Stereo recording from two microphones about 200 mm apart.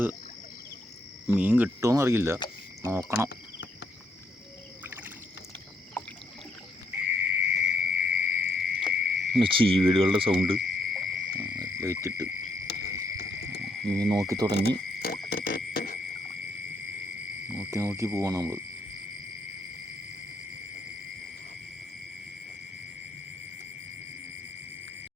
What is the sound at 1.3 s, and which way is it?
Speech, 10° right (ahead or behind).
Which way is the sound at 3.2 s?
60° left (ahead or behind).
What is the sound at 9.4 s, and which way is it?
Speech, 25° right (ahead or behind).